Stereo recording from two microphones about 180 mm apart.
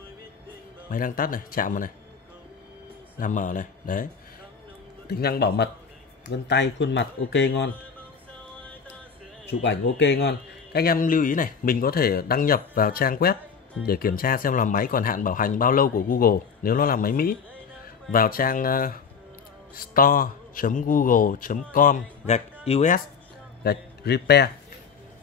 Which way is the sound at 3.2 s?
45° left (ahead or behind).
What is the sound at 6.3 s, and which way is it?
Speech, 75° left (ahead or behind).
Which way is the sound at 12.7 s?
55° left (ahead or behind).